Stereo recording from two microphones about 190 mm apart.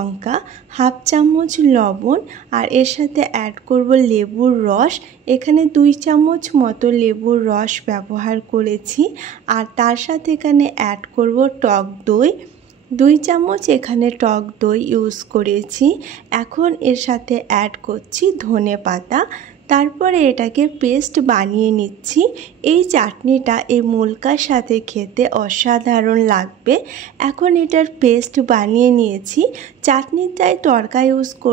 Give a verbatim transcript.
লঙ্কা, half চামচ লবণ আর এর সাথে অ্যাড করব লেবুর রস। এখানে দুই চামচ মতো লেবুর রস ব্যবহার করেছি। আর তার সাথে এখানে অ্যাড করব টক দই, দুই চামচ এখানে টক দই ইউজ করেছি। এখন এর সাথে অ্যাড করছি ধনে পাতা, তারপরে এটাকে পেস্ট বানিয়ে নিচ্ছি। এই চাটনিটা এই মুলকার সাথে খেতে অসাধারণ লাগবে। এখন এটার পেস্ট বানিয়ে নিয়েছি। চাটনির চাই তড়কা ইউজ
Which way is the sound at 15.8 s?
40° right (ahead or behind).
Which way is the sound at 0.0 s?
35° right (ahead or behind).